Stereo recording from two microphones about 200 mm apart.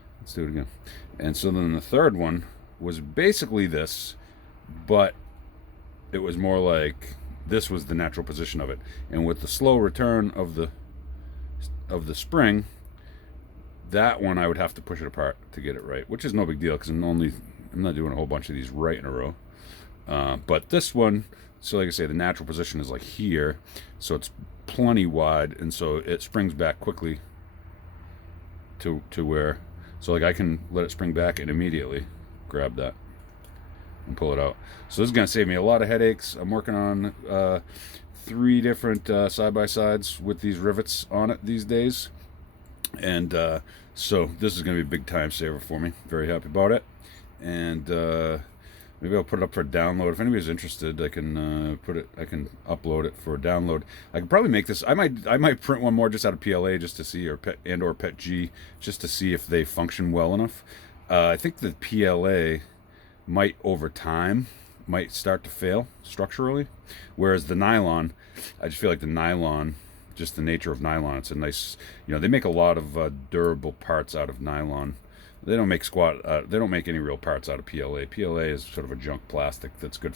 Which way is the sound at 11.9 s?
55° left (ahead or behind).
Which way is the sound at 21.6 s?
55° left (ahead or behind).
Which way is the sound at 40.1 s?
55° left (ahead or behind).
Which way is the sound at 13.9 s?
60° left (ahead or behind).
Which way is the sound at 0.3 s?
60° left (ahead or behind).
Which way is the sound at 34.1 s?
55° left (ahead or behind).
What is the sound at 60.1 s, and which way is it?
Speech, 55° left (ahead or behind).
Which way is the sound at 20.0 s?
60° left (ahead or behind).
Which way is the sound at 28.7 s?
60° left (ahead or behind).